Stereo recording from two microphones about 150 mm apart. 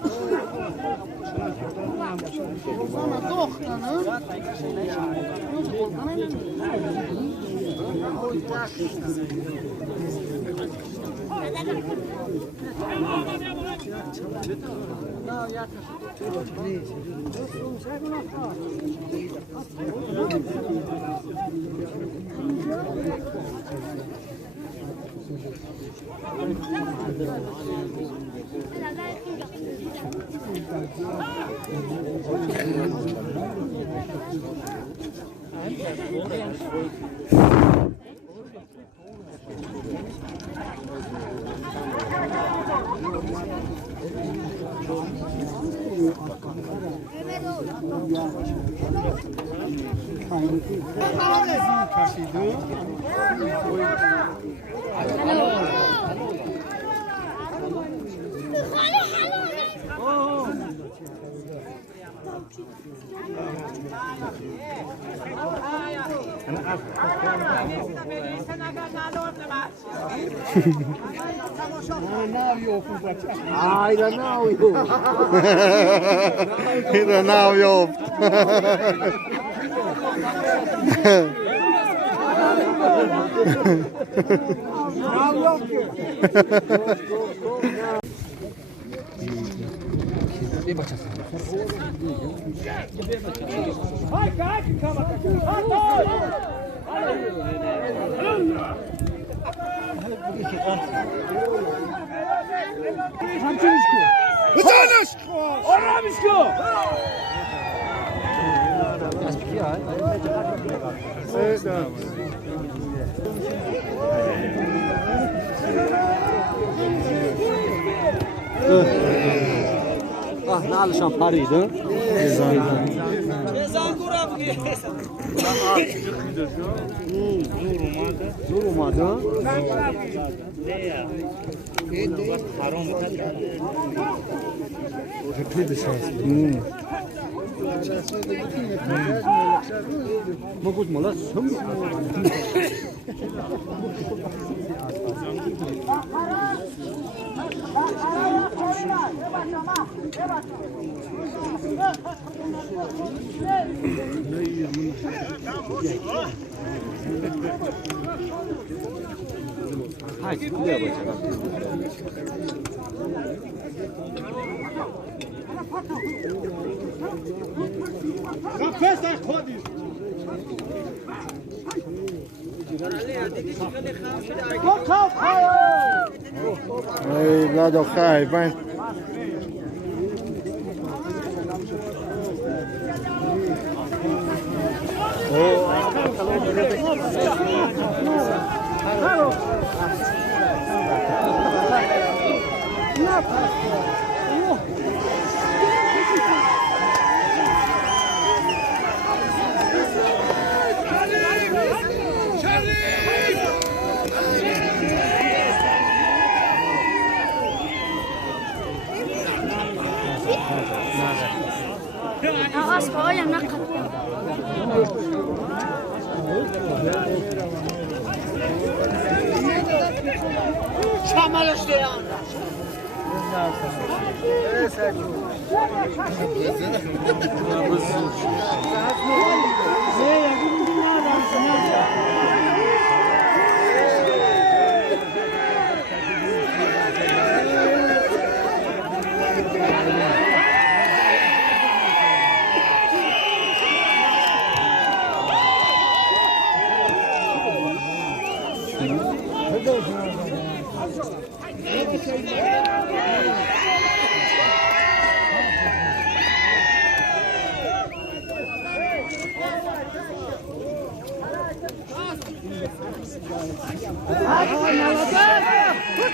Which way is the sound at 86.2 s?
30° right (ahead or behind).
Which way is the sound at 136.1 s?
70° right (ahead or behind).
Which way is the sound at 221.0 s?
55° right (ahead or behind).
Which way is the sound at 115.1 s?
75° right (ahead or behind).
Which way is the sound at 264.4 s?
85° right.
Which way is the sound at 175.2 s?
15° right (ahead or behind).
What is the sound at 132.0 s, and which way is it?
Speech, 70° right (ahead or behind).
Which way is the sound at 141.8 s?
90° right.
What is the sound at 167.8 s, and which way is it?
Speech, 75° right (ahead or behind).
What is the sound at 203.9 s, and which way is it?
Crowd, 90° right.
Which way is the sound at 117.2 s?
90° left.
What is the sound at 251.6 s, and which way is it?
Run, 90° right.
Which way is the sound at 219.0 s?
90° right.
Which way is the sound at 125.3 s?
50° right (ahead or behind).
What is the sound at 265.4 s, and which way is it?
Run, 90° right.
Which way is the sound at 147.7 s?
45° left (ahead or behind).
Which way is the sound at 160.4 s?
90° right.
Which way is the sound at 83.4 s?
30° right (ahead or behind).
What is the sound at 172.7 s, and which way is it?
Speech, 90° right.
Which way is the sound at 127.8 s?
80° right.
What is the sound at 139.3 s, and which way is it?
Speech, 5° right (ahead or behind).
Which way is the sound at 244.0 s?
55° right (ahead or behind).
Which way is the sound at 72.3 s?
75° right (ahead or behind).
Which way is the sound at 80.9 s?
25° right (ahead or behind).